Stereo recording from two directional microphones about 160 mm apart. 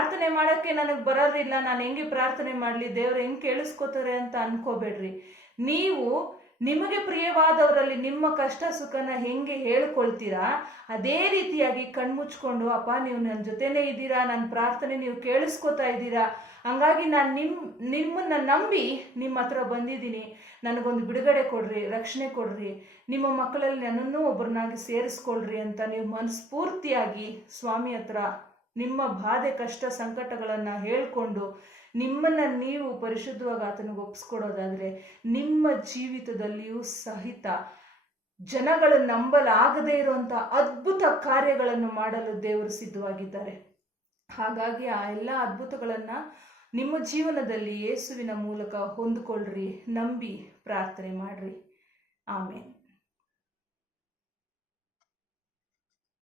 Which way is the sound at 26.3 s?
90° right.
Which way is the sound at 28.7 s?
20° right (ahead or behind).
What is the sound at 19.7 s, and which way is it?
Speech, 20° right (ahead or behind).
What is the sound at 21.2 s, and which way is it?
Speech, 15° right (ahead or behind).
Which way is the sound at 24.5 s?
20° right (ahead or behind).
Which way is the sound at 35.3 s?
20° right (ahead or behind).